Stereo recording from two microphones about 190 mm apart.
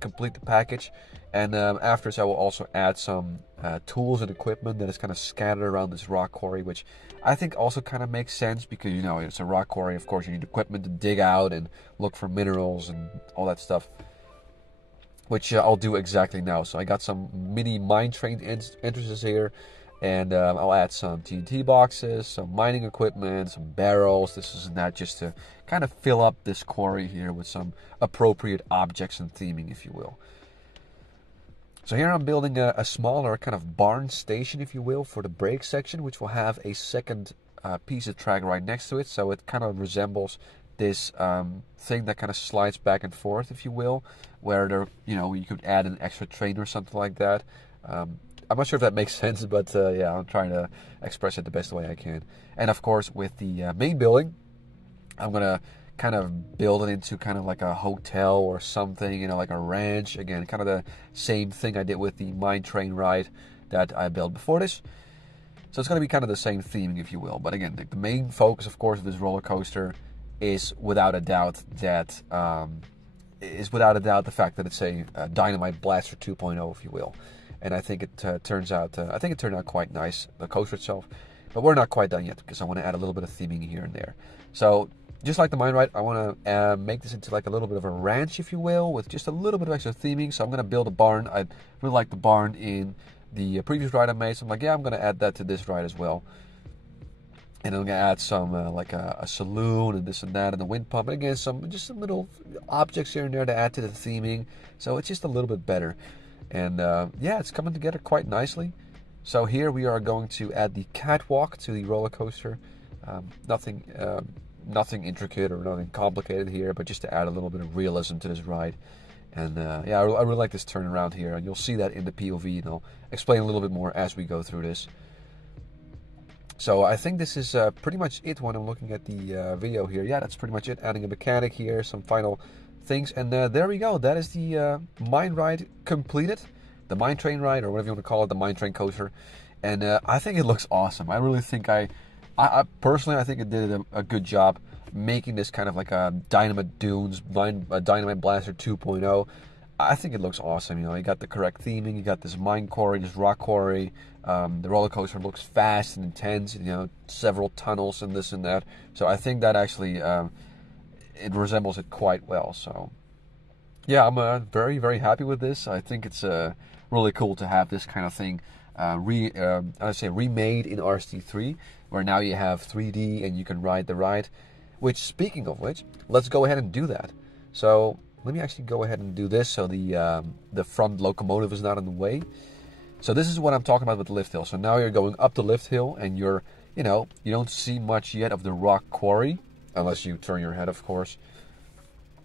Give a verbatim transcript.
complete the package. And um, after this I will also add some uh, tools and equipment that is kind of scattered around this rock quarry, which I think also kind of makes sense because, you know, it's a rock quarry. Of course you need equipment to dig out and look for minerals and all that stuff, which uh, I'll do exactly now. So I got some mini mine train entrances here, and um, I'll add some T N T boxes, some mining equipment, some barrels, this is and that, just to kind of fill up this quarry here with some appropriate objects and theming, if you will. So here I'm building a, a smaller kind of barn station, if you will, for the brake section, which will have a second uh, piece of track right next to it. So it kind of resembles this um, thing that kind of slides back and forth, if you will, where there, you know, you could add an extra train or something like that. Um, I'm not sure if that makes sense, but uh, yeah, I'm trying to express it the best way I can. And of course, with the uh, main building, I'm gonna kind of build it into kind of like a hotel or something, you know, like a ranch. Again, kind of the same thing I did with the mine train ride that I built before this. So it's going to be kind of the same theming, if you will. But again, the, the main focus, of course, of this roller coaster is without a doubt that um, is without a doubt the fact that it's a, a Dynamite Blaster two point oh, if you will. And I think it uh, turns out, uh, I think it turned out quite nice, the coaster itself. But we're not quite done yet because I want to add a little bit of theming here and there. So just like the mine ride, I want to uh, make this into like a little bit of a ranch, if you will, with just a little bit of extra theming. So I'm going to build a barn. I really like the barn in the previous ride I made. So I'm like, yeah, I'm going to add that to this ride as well. And I'm going to add some uh, like a, a saloon and this and that and the wind pump. And again, some just some little objects here and there to add to the theming. So it's just a little bit better. And uh, yeah, it's coming together quite nicely. So here we are going to add the catwalk to the roller coaster. Um, nothing... Uh, Nothing intricate or nothing complicated here, but just to add a little bit of realism to this ride. And uh, yeah, I, I really like this turnaround here, and you'll see that in the P O V, and I'll explain a little bit more as we go through this. So I think this is uh, pretty much it when I'm looking at the uh, video here. Yeah, that's pretty much it. Adding a mechanic here, some final things, and uh, there we go. That is the uh, mine ride completed. The mine train ride, or whatever you want to call it, the mine train coaster. And uh, I think it looks awesome. I really think I... I, I personally, I think it did a, a good job making this kind of like a Dynamite Dunes, a Dynamite Blaster two point oh. I think it looks awesome. You know, you got the correct theming, you got this mine quarry, this rock quarry. Um, the roller coaster looks fast and intense. You know, several tunnels and this and that. So I think that actually um, it resembles it quite well. So yeah, I'm uh, very very happy with this. I think it's uh, really cool to have this kind of thing uh, re uh, I say remade in R S D three. Where now you have three D and you can ride the ride. Which, speaking of which, let's go ahead and do that. So let me actually go ahead and do this so the um, the front locomotive is not in the way. So this is what I'm talking about with the lift hill. So now you're going up the lift hill and you're, you know, you don't see much yet of the rock quarry. Unless you turn your head, of course.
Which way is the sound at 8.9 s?
20° right (ahead or behind).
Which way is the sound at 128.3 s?
20° right (ahead or behind).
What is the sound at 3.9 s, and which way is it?
Speech, 20° right (ahead or behind).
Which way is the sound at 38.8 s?
20° right (ahead or behind).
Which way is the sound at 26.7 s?
15° right (ahead or behind).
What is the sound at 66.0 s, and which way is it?
Speech, 20° right (ahead or behind).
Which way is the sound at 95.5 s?
20° right (ahead or behind).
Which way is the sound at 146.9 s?
20° right (ahead or behind).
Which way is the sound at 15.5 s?
15° right (ahead or behind).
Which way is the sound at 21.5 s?
15° right (ahead or behind).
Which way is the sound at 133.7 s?
15° right (ahead or behind).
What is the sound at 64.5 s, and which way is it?
Speech, 15° right (ahead or behind).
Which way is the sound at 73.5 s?
20° right (ahead or behind).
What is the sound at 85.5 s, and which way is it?
Speech, 20° right (ahead or behind).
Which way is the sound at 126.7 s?
20° right (ahead or behind).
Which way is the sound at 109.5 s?
20° right (ahead or behind).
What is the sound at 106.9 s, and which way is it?
Speech, 15° right (ahead or behind).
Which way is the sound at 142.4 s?
20° right (ahead or behind).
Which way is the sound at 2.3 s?
20° right (ahead or behind).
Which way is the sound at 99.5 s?
15° right (ahead or behind).